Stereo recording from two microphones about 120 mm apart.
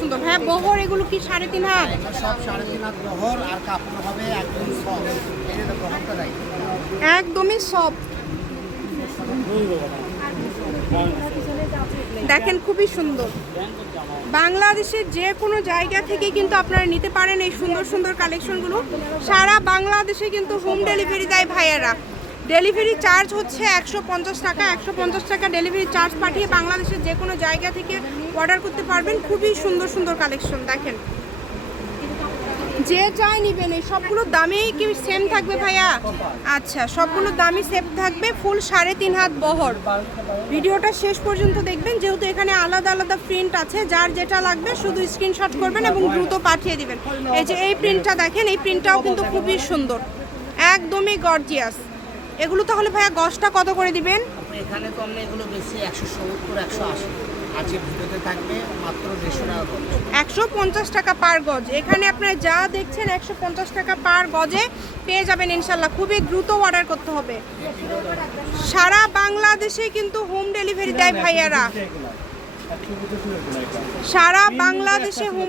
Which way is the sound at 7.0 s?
5° right (ahead or behind).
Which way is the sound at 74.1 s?
Centre (ahead or behind).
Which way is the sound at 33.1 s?
30° right (ahead or behind).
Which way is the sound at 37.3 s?
15° left (ahead or behind).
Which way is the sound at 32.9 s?
20° right (ahead or behind).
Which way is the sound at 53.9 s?
15° left (ahead or behind).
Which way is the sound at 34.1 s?
5° right (ahead or behind).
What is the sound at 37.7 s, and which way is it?
A woman's voice, 5° left (ahead or behind).